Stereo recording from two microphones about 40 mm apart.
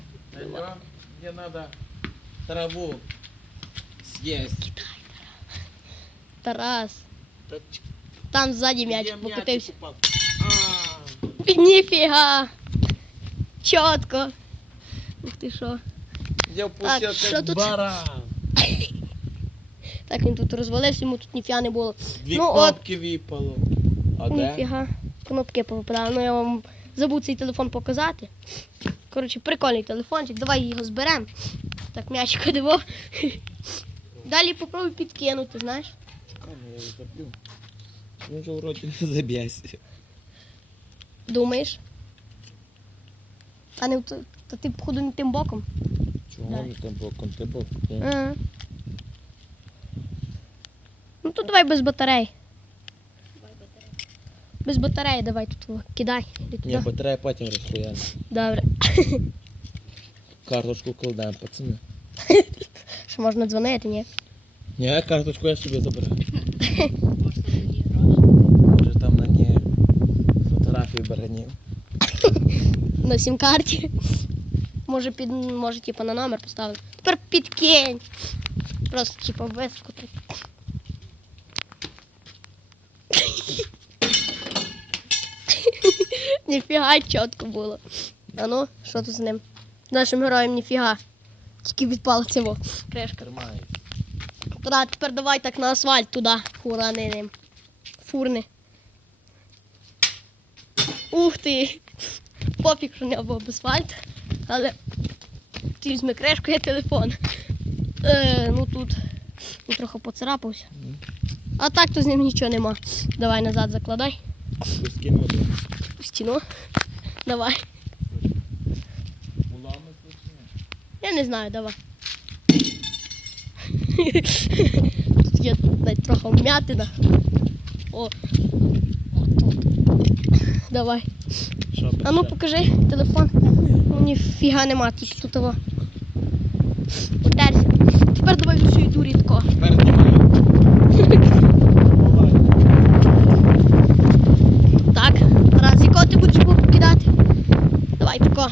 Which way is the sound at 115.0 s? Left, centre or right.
Right.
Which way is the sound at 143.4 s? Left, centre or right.
Centre.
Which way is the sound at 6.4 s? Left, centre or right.
Right.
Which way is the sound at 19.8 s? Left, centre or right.
Right.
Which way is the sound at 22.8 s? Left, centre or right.
Centre.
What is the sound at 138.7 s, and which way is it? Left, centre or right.
Speech, right.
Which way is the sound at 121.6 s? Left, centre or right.
Centre.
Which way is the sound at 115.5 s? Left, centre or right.
Right.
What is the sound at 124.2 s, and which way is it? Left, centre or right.
Speech, right.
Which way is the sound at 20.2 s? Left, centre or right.
Centre.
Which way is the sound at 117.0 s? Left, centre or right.
Right.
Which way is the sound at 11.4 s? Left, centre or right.
Centre.